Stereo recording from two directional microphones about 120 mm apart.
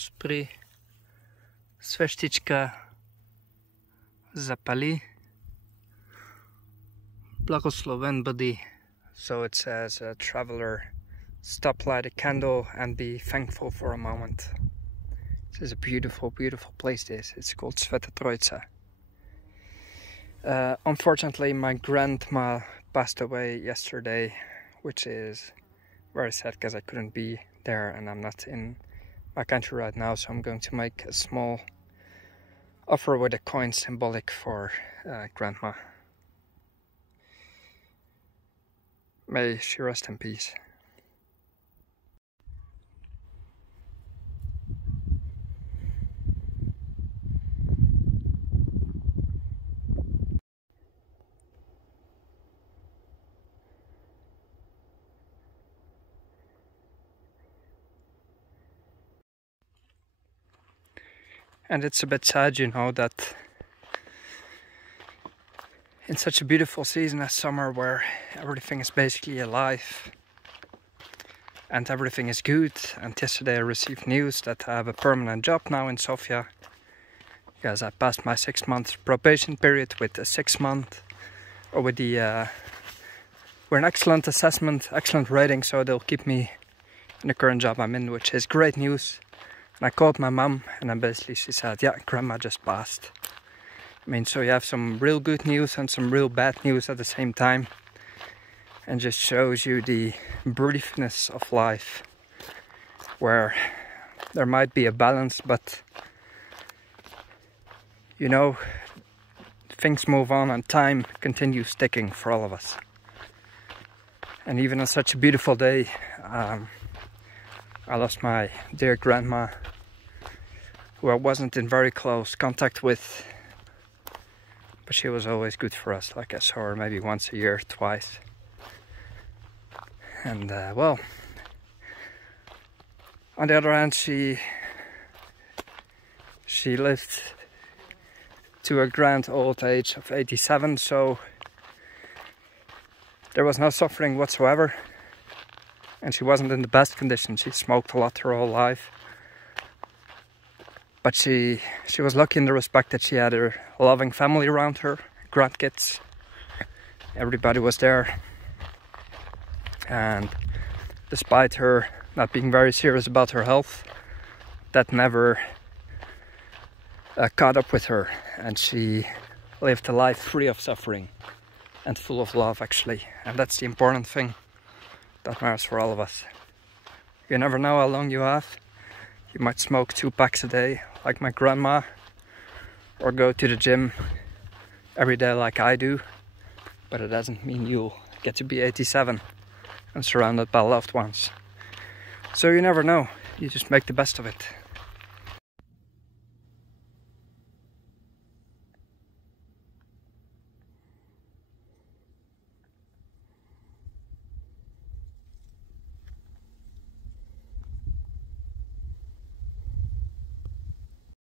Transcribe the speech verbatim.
Pri sveštička zapali. Blagosloven body. So it says a traveler, stop, light a candle and be thankful for a moment. This is a beautiful, beautiful place this. It's called Sveta Trojica. Uh, unfortunately, my grandma passed away yesterday, which is very sad because I couldn't be there and I'm not in my country right now, so I'm going to make a small offer with a coin symbolic for uh, grandma. May she rest in peace. And it's a bit sad, you know, that in such a beautiful season as summer, where everything is basically alive and everything is good. And yesterday I received news that I have a permanent job now in Sofia, because I passed my six month probation period with a six month or with the uh, with an excellent assessment, excellent rating, so they'll keep me in the current job I'm in, which is great news. And I called my mom and then basically she said, yeah, grandma just passed. I mean, so you have some real good news and some real bad news at the same time. And just shows you the briefness of life, where there might be a balance, but you know, things move on and time continues ticking for all of us. And even on such a beautiful day, um, I lost my dear grandma, who I wasn't in very close contact with. But she was always good for us. Like I saw her maybe once a year, twice. And uh, well, on the other hand, she she lived to a grand old age of eighty-seven, so there was no suffering whatsoever. And she wasn't in the best condition. She smoked a lot her whole life. But she she was lucky in the respect that she had her loving family around her, grandkids. Everybody was there. And despite her not being very serious about her health, that never uh, caught up with her. And she lived a life free of suffering and full of love, actually. And that's the important thing that matters for all of us. You never know how long you have. You might smoke two packs a day, like my grandma, or go to the gym every day like I do, but it doesn't mean you'll get to be eighty-seven and surrounded by loved ones. So you never know, you just make the best of it.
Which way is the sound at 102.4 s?
10° right (ahead or behind).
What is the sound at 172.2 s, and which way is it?
Speech, 35° left (ahead or behind).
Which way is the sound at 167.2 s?
25° left (ahead or behind).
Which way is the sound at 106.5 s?
5° right (ahead or behind).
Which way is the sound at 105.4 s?
25° left (ahead or behind).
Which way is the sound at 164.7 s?
15° left (ahead or behind).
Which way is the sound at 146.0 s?
25° left (ahead or behind).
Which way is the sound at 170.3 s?
55° left (ahead or behind).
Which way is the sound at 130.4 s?
25° left (ahead or behind).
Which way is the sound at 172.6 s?
20° left (ahead or behind).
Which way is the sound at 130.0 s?
20° left (ahead or behind).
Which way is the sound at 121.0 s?
10° left (ahead or behind).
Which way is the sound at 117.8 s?
15° left (ahead or behind).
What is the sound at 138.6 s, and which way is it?
Speech, 25° left (ahead or behind).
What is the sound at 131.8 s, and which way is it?
Sniff, 25° left (ahead or behind).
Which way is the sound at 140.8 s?
15° left (ahead or behind).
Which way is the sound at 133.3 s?
25° left (ahead or behind).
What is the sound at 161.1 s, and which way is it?
Speech, 20° left (ahead or behind).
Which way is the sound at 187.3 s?
50° left (ahead or behind).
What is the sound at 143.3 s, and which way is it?
Speech, 20° left (ahead or behind).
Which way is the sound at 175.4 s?
25° left (ahead or behind).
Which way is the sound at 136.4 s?
20° left (ahead or behind).